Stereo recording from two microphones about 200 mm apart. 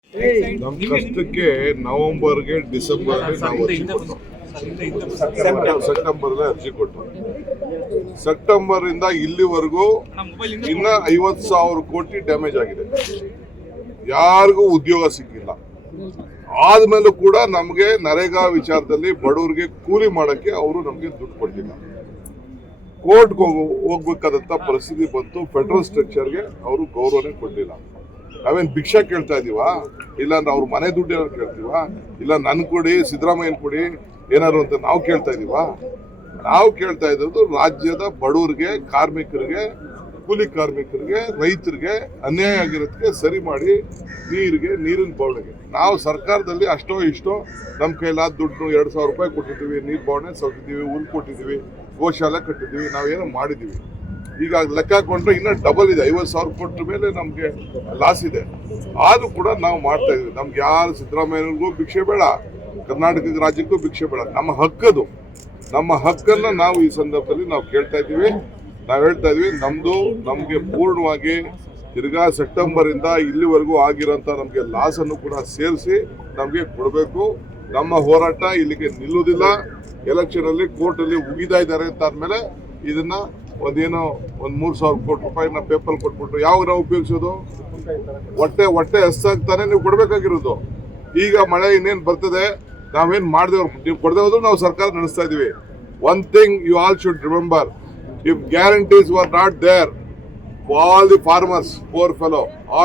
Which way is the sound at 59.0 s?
10° right (ahead or behind).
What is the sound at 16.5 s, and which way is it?
A man's voice, 5° right (ahead or behind).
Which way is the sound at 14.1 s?
5° right (ahead or behind).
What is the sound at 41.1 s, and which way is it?
A man's voice, 5° right (ahead or behind).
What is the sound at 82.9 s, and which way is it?
A man's voice, 10° right (ahead or behind).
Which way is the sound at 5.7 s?
10° right (ahead or behind).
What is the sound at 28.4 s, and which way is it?
A man's voice, 5° right (ahead or behind).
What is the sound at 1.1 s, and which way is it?
A man's voice, 10° left (ahead or behind).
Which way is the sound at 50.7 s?
5° right (ahead or behind).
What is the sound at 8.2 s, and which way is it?
A man's voice, 5° right (ahead or behind).